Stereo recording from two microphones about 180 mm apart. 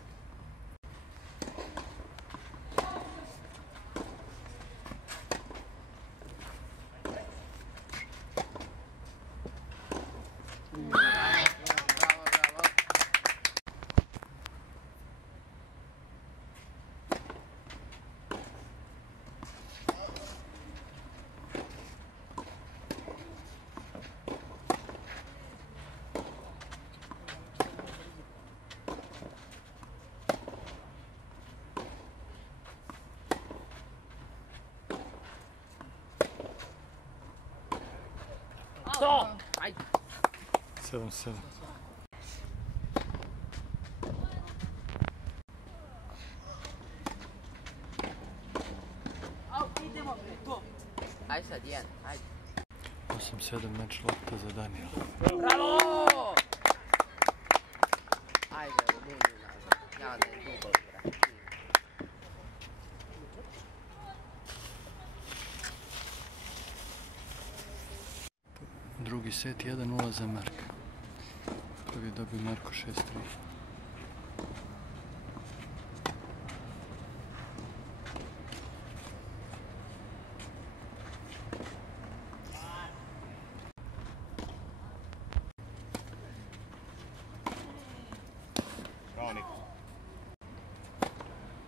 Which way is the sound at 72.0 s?
10° left (ahead or behind).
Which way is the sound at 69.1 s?
10° left (ahead or behind).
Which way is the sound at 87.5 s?
Centre (ahead or behind).